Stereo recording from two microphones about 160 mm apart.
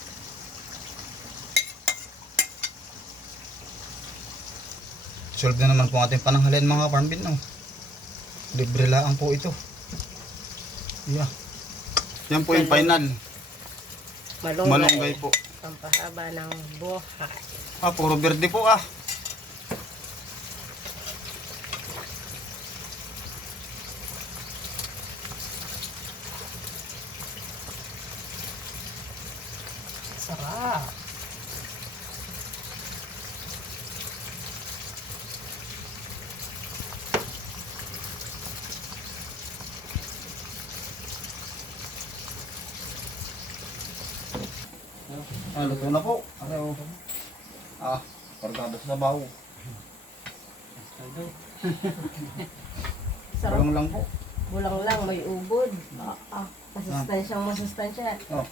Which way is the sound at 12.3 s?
Centre (ahead or behind).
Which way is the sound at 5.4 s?
15° right (ahead or behind).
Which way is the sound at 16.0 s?
30° right (ahead or behind).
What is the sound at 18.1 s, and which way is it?
Speech, centre (ahead or behind).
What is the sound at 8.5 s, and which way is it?
A man's voice, 20° right (ahead or behind).